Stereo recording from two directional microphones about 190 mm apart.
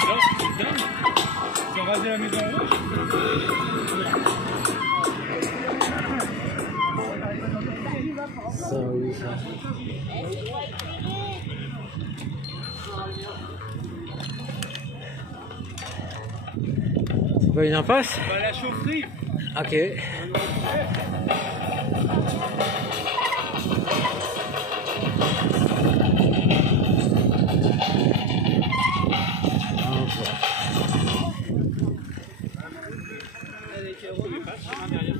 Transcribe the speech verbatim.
Là, putain, ils ont rasé la maison en rouge. Ça, oui, ça. C'est pas une impasse? Bah, la chaufferie. Ok.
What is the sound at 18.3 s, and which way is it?
Speech, 75° right (ahead or behind).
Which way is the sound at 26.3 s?
35° right (ahead or behind).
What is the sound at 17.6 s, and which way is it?
Speech, 15° right (ahead or behind).